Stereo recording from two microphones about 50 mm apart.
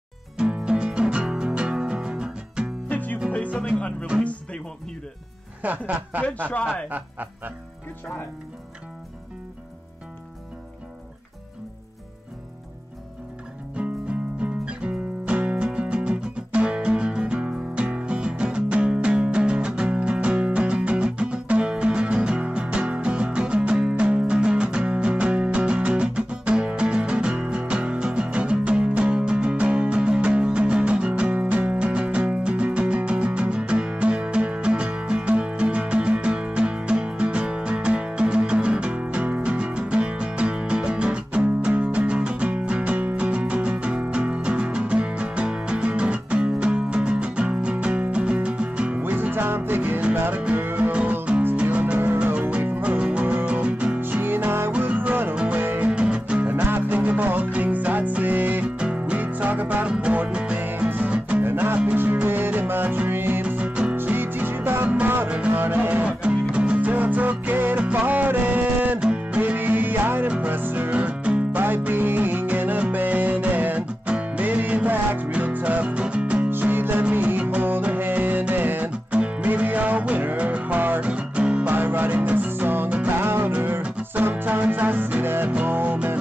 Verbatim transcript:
If you play something unreleased, they won't mute it. Good try. Good try. I'm thinking about a girl, stealing her away from her world. She and I would run away, and I think of all the things I'd say. We'd talk about important things, and I picture it in my dreams. She'd teach me about modern art and till it's okay to fart, and maybe I'd impress her by being in a band, and maybe if I act real tough, she'd let me hold her hand, and maybe I'll win her heart by writing this song about her. Sometimes I sit at home and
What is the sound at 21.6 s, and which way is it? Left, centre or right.
Music, right.